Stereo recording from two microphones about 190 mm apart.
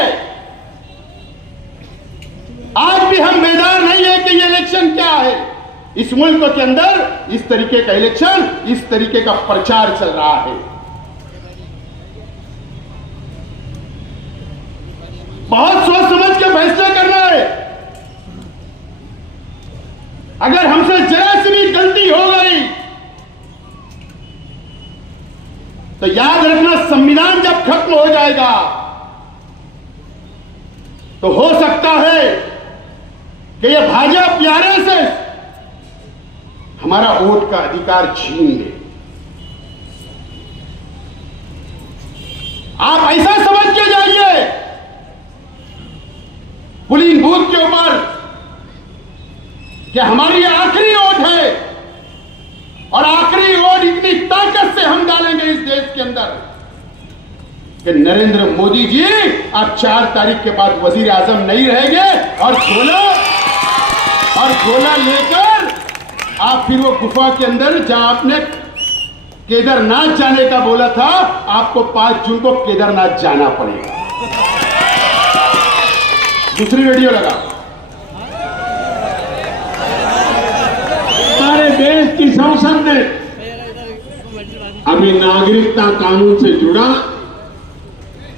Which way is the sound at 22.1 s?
10° left (ahead or behind).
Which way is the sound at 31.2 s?
10° left (ahead or behind).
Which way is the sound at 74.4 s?
40° left (ahead or behind).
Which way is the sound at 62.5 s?
35° left (ahead or behind).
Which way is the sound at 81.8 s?
10° left (ahead or behind).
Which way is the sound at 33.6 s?
10° left (ahead or behind).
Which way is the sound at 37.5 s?
10° left (ahead or behind).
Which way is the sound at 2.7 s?
10° left (ahead or behind).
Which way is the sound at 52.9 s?
10° left (ahead or behind).